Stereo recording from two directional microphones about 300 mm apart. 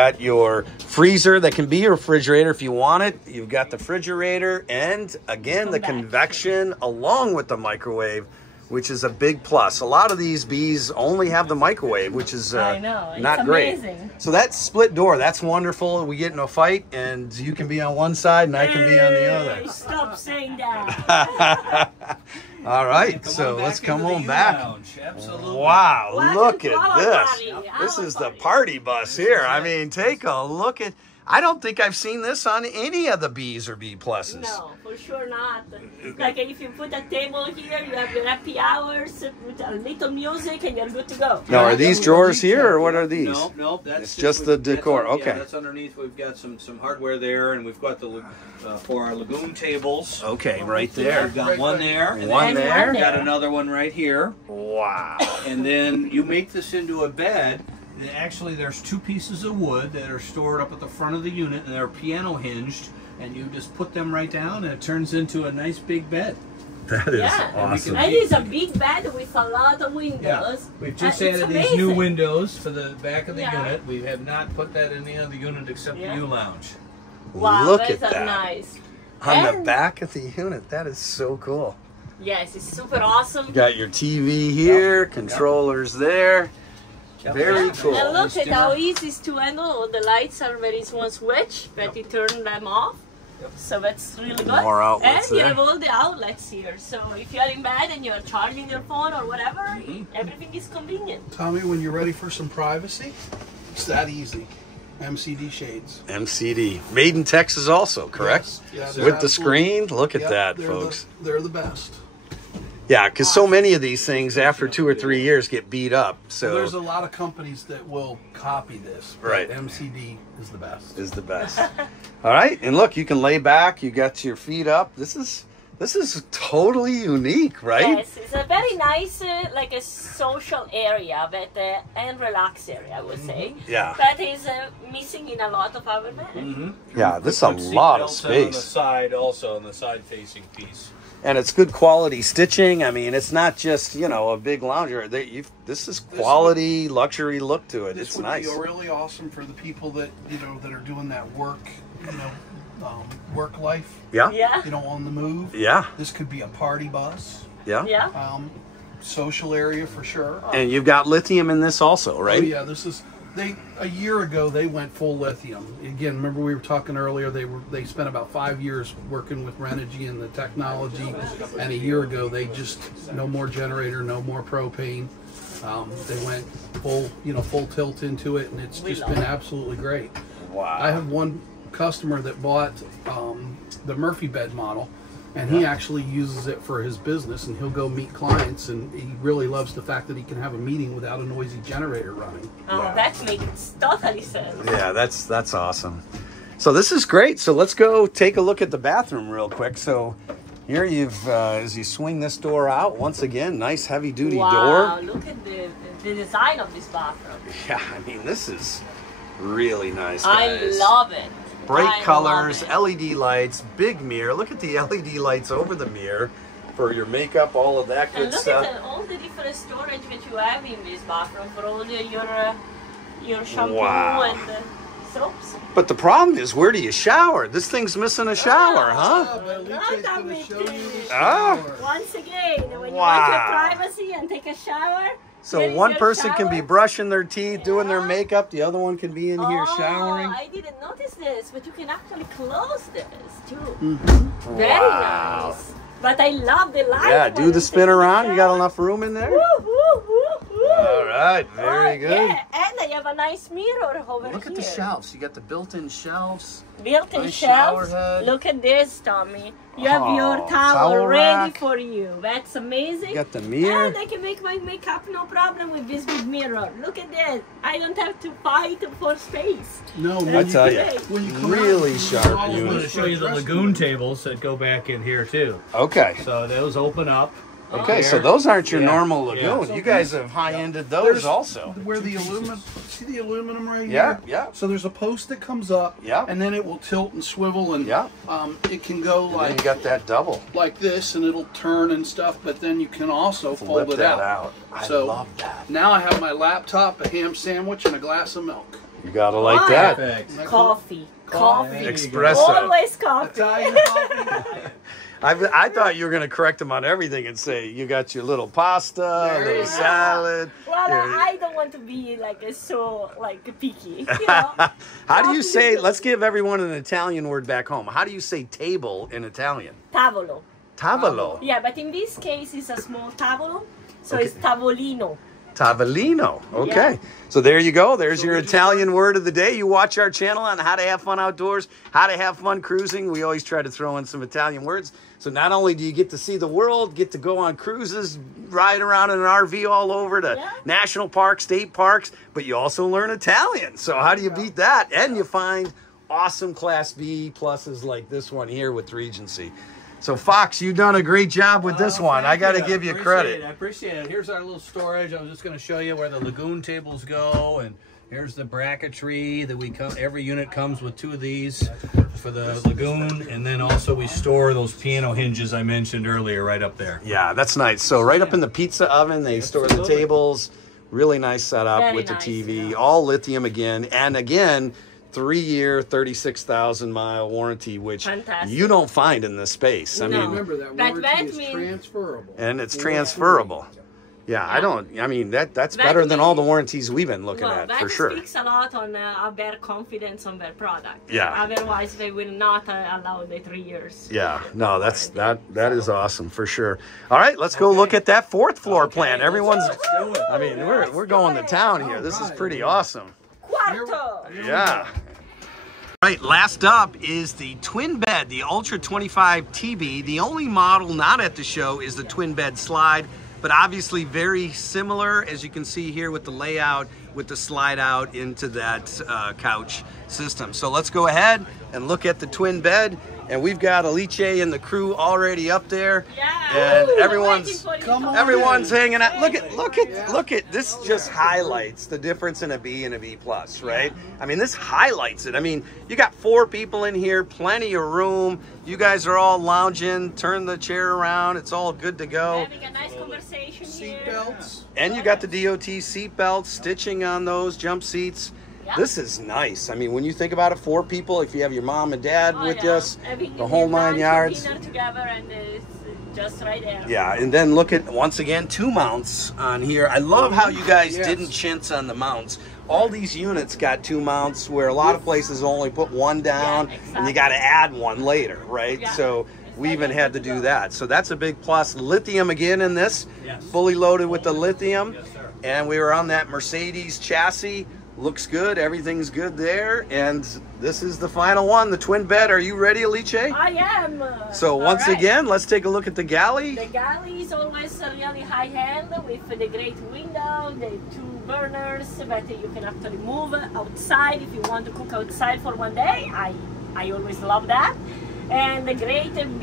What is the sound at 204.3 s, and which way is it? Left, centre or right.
Speech, centre.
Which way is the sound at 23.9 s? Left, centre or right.
Centre.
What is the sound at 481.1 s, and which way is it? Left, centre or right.
Speech, centre.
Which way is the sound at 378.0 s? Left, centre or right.
Left.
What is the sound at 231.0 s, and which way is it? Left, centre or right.
Speech, centre.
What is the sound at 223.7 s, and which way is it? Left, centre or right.
Speech, centre.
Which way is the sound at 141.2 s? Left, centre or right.
Centre.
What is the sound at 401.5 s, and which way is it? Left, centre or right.
Speech, centre.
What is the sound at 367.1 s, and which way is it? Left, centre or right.
Speech, centre.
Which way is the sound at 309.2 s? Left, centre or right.
Centre.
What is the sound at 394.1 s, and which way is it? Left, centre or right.
Speech, centre.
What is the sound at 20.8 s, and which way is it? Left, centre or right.
Speech, centre.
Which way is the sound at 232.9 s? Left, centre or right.
Centre.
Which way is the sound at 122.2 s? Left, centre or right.
Centre.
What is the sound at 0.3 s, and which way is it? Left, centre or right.
Speech, centre.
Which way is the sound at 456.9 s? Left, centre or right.
Centre.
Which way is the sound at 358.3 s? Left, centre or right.
Left.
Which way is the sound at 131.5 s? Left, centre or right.
Centre.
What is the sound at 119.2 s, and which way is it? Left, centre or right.
Speech, centre.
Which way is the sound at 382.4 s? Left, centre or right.
Centre.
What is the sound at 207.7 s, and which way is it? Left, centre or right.
Speech, centre.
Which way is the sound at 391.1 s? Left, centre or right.
Centre.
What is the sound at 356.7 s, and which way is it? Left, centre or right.
Speech, left.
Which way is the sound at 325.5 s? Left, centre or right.
Centre.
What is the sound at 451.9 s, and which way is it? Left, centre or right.
Speech, centre.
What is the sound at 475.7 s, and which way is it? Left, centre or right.
Speech, centre.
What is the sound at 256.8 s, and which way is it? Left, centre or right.
A woman's voice, left.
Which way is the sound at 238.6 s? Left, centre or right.
Right.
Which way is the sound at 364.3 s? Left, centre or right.
Left.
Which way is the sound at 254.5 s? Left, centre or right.
Centre.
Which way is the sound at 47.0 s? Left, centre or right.
Left.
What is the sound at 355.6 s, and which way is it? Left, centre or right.
Speech, left.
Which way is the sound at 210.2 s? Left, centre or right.
Centre.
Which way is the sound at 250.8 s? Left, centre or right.
Centre.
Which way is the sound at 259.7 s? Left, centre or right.
Centre.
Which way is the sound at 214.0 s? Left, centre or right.
Centre.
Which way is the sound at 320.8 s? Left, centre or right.
Centre.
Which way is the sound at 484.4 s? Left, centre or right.
Centre.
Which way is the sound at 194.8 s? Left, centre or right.
Centre.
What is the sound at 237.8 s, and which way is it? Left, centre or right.
Speech, centre.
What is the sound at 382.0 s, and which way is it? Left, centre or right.
A man's voice, left.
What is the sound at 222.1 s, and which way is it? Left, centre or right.
Speech, centre.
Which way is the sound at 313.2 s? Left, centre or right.
Centre.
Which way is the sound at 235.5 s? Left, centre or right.
Centre.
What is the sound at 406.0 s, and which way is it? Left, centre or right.
Speech, centre.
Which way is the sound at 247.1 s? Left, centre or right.
Centre.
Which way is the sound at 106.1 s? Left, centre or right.
Centre.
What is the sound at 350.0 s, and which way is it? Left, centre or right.
Speech, centre.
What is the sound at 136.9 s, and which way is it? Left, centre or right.
Speech, centre.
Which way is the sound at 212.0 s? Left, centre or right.
Centre.